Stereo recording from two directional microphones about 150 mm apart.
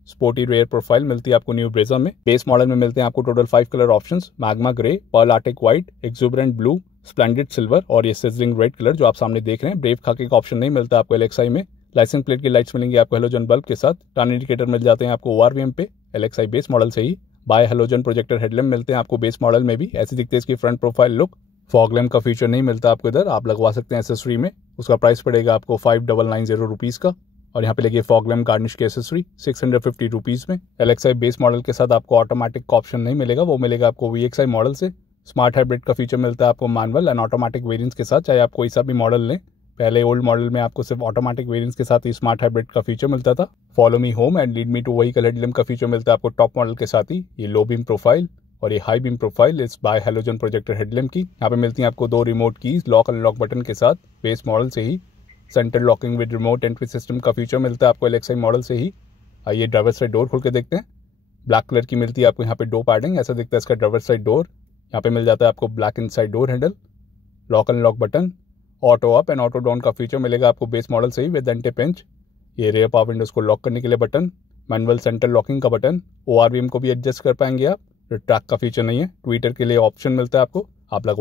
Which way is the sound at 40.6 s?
25° left (ahead or behind).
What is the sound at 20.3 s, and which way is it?
Speech, 30° left (ahead or behind).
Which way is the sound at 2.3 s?
25° left (ahead or behind).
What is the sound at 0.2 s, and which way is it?
Speech, 30° left (ahead or behind).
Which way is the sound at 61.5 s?
30° left (ahead or behind).